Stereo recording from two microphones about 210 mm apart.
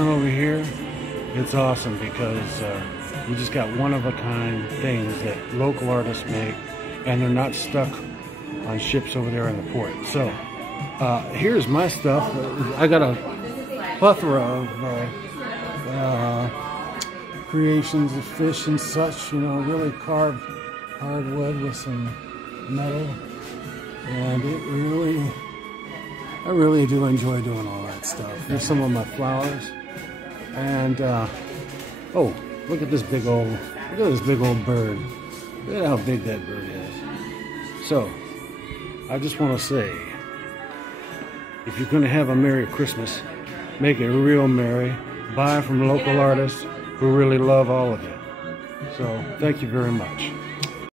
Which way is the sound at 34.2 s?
15° right (ahead or behind).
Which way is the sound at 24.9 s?
25° right (ahead or behind).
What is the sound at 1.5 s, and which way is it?
Speech, 10° left (ahead or behind).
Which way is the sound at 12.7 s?
Centre (ahead or behind).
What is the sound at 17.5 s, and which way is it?
Speech, 25° right (ahead or behind).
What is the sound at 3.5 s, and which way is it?
Speech, centre (ahead or behind).